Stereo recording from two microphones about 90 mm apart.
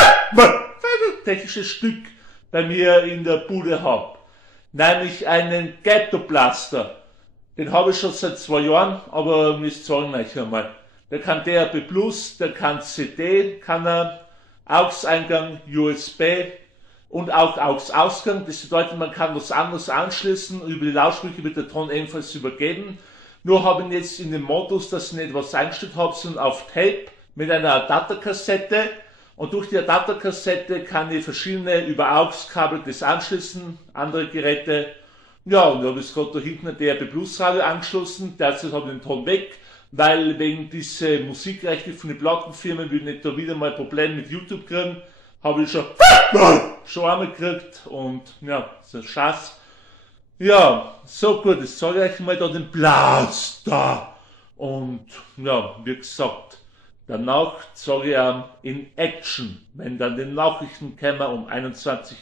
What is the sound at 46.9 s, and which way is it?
A man's voice, 20° left (ahead or behind).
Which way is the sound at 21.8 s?
35° left (ahead or behind).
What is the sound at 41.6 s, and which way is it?
A man's voice, 35° left (ahead or behind).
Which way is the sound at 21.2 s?
20° left (ahead or behind).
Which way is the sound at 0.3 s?
30° left (ahead or behind).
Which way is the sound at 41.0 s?
30° left (ahead or behind).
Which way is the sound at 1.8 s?
30° left (ahead or behind).